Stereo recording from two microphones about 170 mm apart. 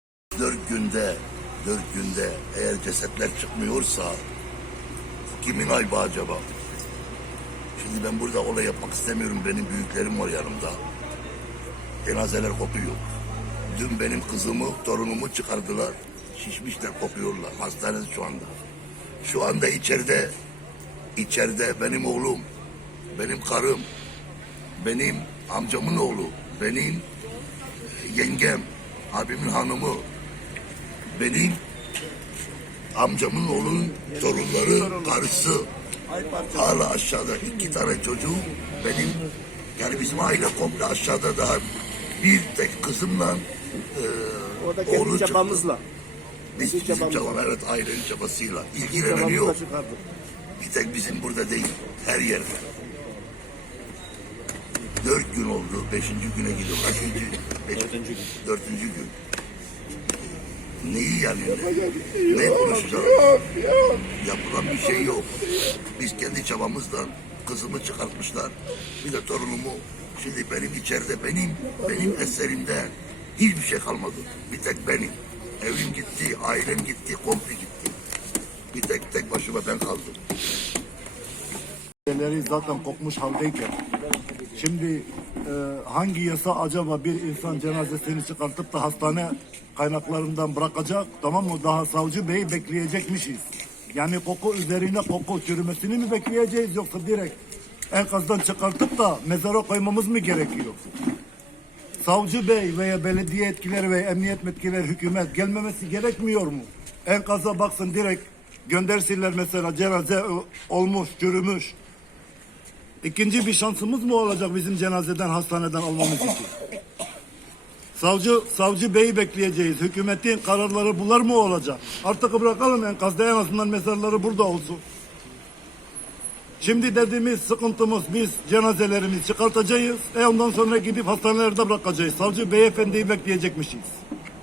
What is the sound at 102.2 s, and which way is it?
A man's voice, 20° left (ahead or behind).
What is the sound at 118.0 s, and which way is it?
A man's voice, centre (ahead or behind).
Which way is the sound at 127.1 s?
15° left (ahead or behind).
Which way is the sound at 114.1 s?
25° left (ahead or behind).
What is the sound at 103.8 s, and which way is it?
A man's voice, 5° left (ahead or behind).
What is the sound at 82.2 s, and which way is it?
A man's voice, 15° left (ahead or behind).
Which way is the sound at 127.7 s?
5° left (ahead or behind).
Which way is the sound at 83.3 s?
35° right (ahead or behind).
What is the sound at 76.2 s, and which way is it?
A man's voice, 10° left (ahead or behind).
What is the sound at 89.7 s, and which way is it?
A man's voice, 15° left (ahead or behind).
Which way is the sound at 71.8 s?
15° left (ahead or behind).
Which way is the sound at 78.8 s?
20° left (ahead or behind).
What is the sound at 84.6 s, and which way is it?
Speech, 20° left (ahead or behind).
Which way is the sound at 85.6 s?
10° left (ahead or behind).